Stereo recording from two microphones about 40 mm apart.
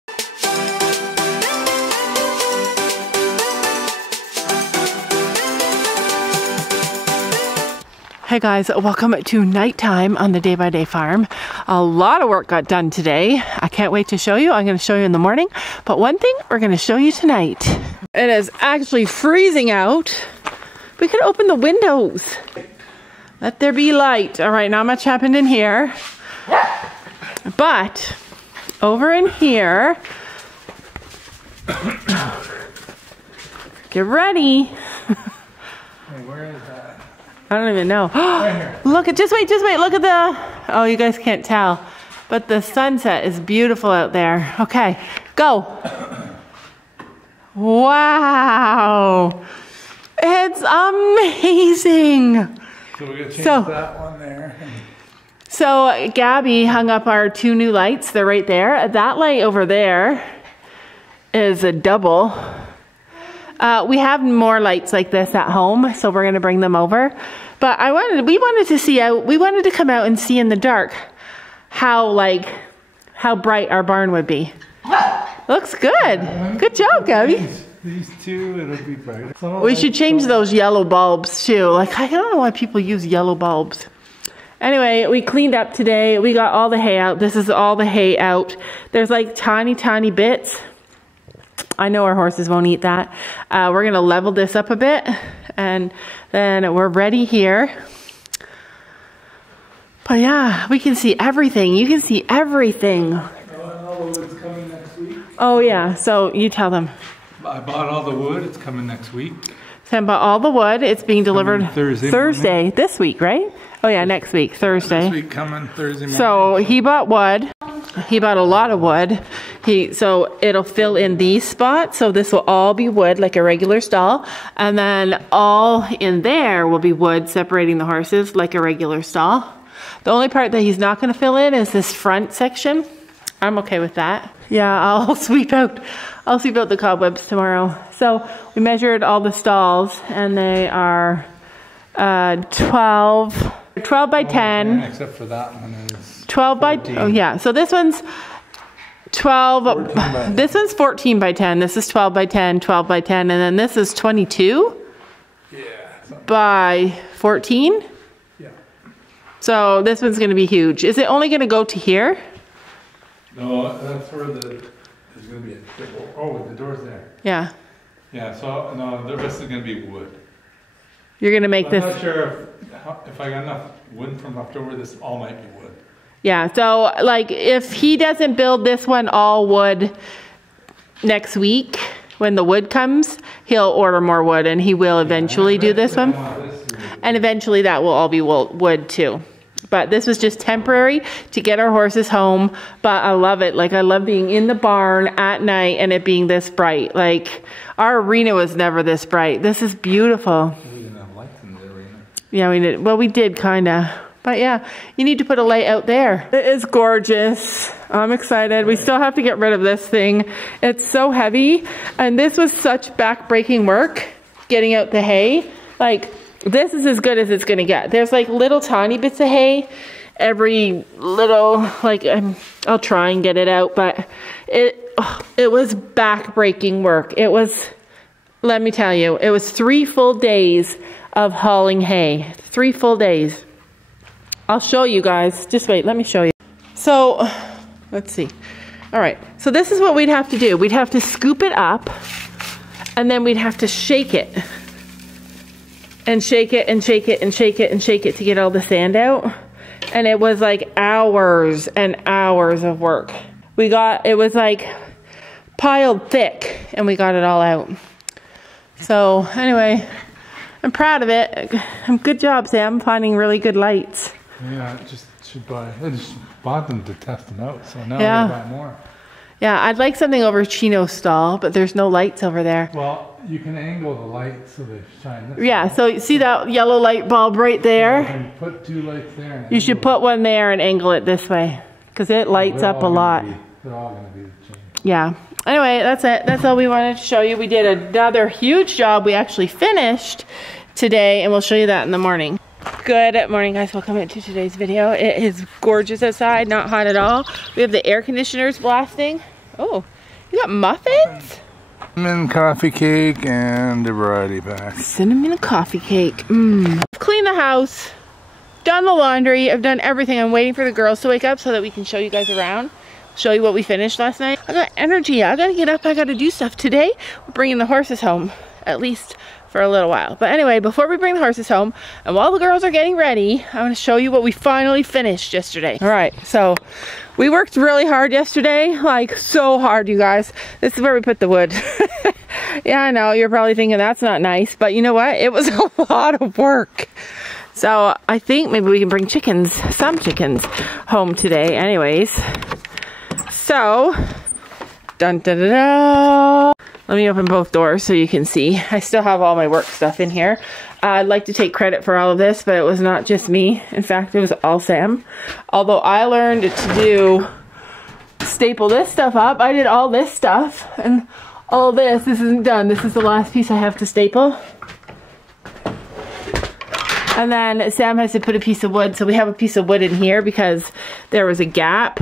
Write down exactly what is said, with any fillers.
Hey guys, welcome to nighttime on the Day by Day farm. A lot of work got done today. I can't wait to show you. I'm going to show you in the morning, but one thing we're going to show you tonight. It is actually freezing out. We could open the windows. Let there be light. All right, not much happened in here, but over in here, get ready. Hey, where is that? I don't even know. Right look at, just wait, just wait, look at the, oh, you guys can't tell, but the sunset is beautiful out there. Okay, go. Wow. It's amazing. So we're gonna change so, that one there. So Gabby hung up our two new lights. They're right there. That light over there is a double. Uh, we have more lights like this at home, so we're gonna bring them over. But I wanted, we wanted to see out, we wanted to come out and see in the dark how like, how bright our barn would be. Looks good. Good job, Gabby. These, these two, it'll be brighter. So we should change those yellow bulbs too. Like, I don't know why people use yellow bulbs. Anyway, we cleaned up today. We got all the hay out. This is all the hay out. There's like tiny, tiny bits. I know our horses won't eat that. Uh, we're gonna level this up a bit and then we're ready here. But yeah, we can see everything. You can see everything. All the wood's coming next week. Oh yeah, so you tell them. I bought all the wood, it's coming next week. So I bought all the wood, it's being delivered Thursday, Thursday this week, right? Oh yeah, next week, Thursday. Next week coming Thursday morning. So he bought wood. He bought a lot of wood. He so it'll fill in these spots. So this will all be wood like a regular stall. And then all in there will be wood separating the horses like a regular stall. The only part that he's not going to fill in is this front section. I'm okay with that. Yeah, I'll sweep out I'll sweep out the cobwebs tomorrow. So we measured all the stalls and they are uh, twelve by ten. Except for that one is twelve by, oh yeah, so this one's twelve, this one's fourteen by ten, this is twelve by ten, twelve by ten, and then this is twenty-two yeah, by fourteen. Yeah. So this one's gonna be huge. Is it only gonna go to here? No, that's where the, there's gonna be a triple, oh, the door's there. Yeah. Yeah, so no, the rest is gonna be wood. You're gonna make I'm this. I'm not sure if, if I got enough wood from left over, this all might be wood. Yeah, so like if he doesn't build this one all wood next week, when the wood comes, he'll order more wood and he will eventually yeah, do this one. And eventually that will all be wood too. But this was just temporary to get our horses home. But I love it. Like I love being in the barn at night and it being this bright. Like our arena was never this bright. This is beautiful. Yeah, we did. Well, we did kind of. But yeah, you need to put a light out there. It is gorgeous. I'm excited. We still have to get rid of this thing. It's so heavy. And this was such back-breaking work, getting out the hay. Like, this is as good as it's going to get. There's like little tiny bits of hay. Every little, like, um, I'll try and get it out. But it, oh, it was back-breaking work. It was, let me tell you, it was three full days of hauling hay. Three full days. I'll show you guys. Just wait, let me show you. So, let's see. All right, so this is what we'd have to do. We'd have to scoop it up, and then we'd have to shake it. And shake it, and shake it, and shake it, and shake it to get all the sand out. And it was like hours and hours of work. We got, it was like piled thick, and we got it all out. So, anyway, I'm proud of it. Good job, Sam, finding really good lights. Yeah, I just should buy. I just bought them to test them out, so now yeah. I'm gonna buy more. Yeah, I'd like something over Chino's stall, but there's no lights over there. Well, you can angle the lights so they shine this Yeah, way. So you see that yellow light bulb right there? Yeah, you can put two lights there. And you should put one there and angle it this way, because it lights up a lot. Be, they're all gonna be the same. Yeah. Anyway, that's it. That's all we wanted to show you. We did another huge job. We actually finished today, and we'll show you that in the morning. Good morning, guys. Welcome to today's video. It is gorgeous outside, not hot at all. We have the air conditioners blasting. Oh, you got muffins? Cinnamon coffee cake and a variety pack. Cinnamon coffee cake. Mmm. I've cleaned the house, done the laundry. I've done everything. I'm waiting for the girls to wake up so that we can show you guys around. Show you what we finished last night. I got energy. I gotta get up. I gotta do stuff. Today, we're bringing the horses home, at least for a little while. But anyway, before we bring the horses home, and while the girls are getting ready, I'm gonna show you what we finally finished yesterday. All right, so we worked really hard yesterday, like so hard, you guys. This is where we put the wood. Yeah, I know, you're probably thinking that's not nice, but you know what? It was a lot of work. So I think maybe we can bring chickens, some chickens, home today anyways. So, dun da da da. Let me open both doors so you can see. I still have all my work stuff in here. Uh, I'd like to take credit for all of this, but it was not just me. In fact, it was all Sam. Although I learned to do, staple this stuff up. I did all this stuff, and all this, this isn't done. This is the last piece I have to staple. And then Sam has to put a piece of wood. So we have a piece of wood in here because there was a gap.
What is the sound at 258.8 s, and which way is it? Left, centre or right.
Speech, centre.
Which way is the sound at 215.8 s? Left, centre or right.
Left.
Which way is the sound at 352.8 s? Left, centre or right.
Left.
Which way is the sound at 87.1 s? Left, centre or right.
Centre.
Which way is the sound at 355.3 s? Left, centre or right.
Left.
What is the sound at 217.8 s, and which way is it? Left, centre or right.
A woman's voice, centre.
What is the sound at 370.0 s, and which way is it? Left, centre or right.
Speech, left.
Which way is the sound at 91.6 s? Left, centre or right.
Left.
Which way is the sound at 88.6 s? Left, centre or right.
Left.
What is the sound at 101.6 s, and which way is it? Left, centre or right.
A woman's voice, left.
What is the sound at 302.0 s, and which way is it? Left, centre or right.
A woman's voice, left.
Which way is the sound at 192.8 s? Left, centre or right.
Left.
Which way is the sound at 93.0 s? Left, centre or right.
Left.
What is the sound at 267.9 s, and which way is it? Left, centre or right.
Speech, centre.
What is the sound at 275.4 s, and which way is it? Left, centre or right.
Speech, left.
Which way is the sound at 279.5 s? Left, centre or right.
Left.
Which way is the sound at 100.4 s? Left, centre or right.
Centre.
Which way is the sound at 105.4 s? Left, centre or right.
Left.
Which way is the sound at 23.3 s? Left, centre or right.
Left.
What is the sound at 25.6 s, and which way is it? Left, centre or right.
Speech, left.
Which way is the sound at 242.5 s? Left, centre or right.
Centre.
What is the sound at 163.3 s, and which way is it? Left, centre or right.
A man's voice, centre.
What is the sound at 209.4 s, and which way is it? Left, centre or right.
A woman's voice, left.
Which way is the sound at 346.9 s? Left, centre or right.
Centre.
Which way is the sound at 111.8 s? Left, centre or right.
Centre.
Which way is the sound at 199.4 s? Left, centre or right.
Left.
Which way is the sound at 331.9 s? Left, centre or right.
Left.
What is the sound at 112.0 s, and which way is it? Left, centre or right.
A woman's voice, left.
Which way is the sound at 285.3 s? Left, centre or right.
Centre.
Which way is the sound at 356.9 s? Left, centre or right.
Left.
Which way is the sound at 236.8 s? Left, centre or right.
Centre.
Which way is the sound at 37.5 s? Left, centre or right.
Left.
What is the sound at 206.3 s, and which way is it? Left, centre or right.
Speech, left.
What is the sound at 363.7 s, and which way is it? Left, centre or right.
Speech, left.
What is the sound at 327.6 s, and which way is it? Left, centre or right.
Speech, centre.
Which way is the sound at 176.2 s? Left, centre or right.
Left.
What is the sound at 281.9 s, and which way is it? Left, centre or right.
A woman's voice, left.